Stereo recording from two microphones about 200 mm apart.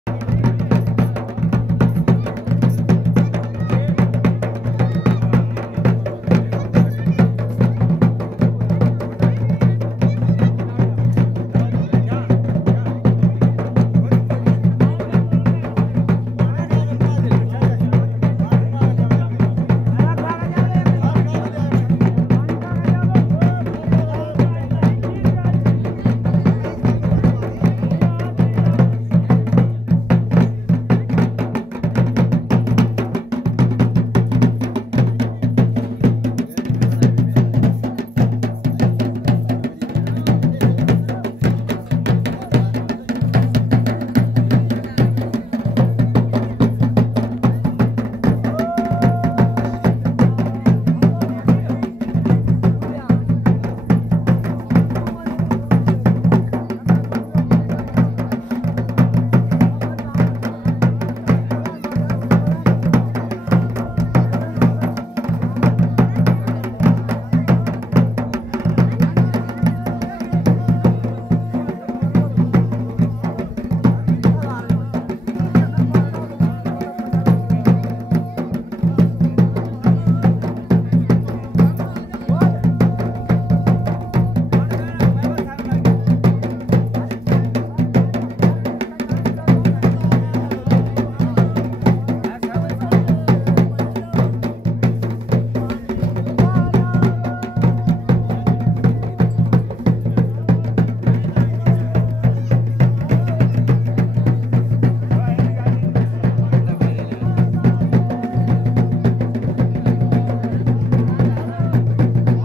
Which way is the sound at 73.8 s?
20° right (ahead or behind).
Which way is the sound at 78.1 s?
15° right (ahead or behind).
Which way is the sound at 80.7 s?
20° right (ahead or behind).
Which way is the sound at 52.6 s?
10° right (ahead or behind).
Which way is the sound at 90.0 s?
25° right (ahead or behind).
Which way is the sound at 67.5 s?
15° right (ahead or behind).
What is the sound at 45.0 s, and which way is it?
Music, 30° right (ahead or behind).